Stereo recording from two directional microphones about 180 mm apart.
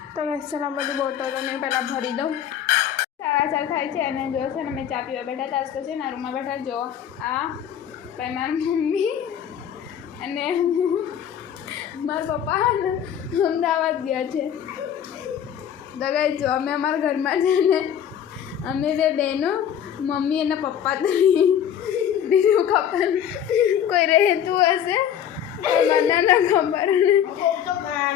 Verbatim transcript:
તો બેસન બધું બોટલો ને પહેલાં ભરી દઉં. સાડા ચાર થાય છે અને જો છે ને મેં ચા પીવા બેઠા તાસ તો છે ને રૂમમાં બેઠા જો આ ભાઈ મારી મમ્મી અને મારા પપ્પા અમદાવાદ ગયા છે. તો ગાઈસ જો અમે અમારા ઘરમાં છે ને અમે બે બહેનો મમ્મી અને પપ્પા તો બીજું ખબર કોઈ રહેતું હશે મને ના ખબર.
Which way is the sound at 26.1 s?
15° left (ahead or behind).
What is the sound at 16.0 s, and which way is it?
A woman's voice, 5° left (ahead or behind).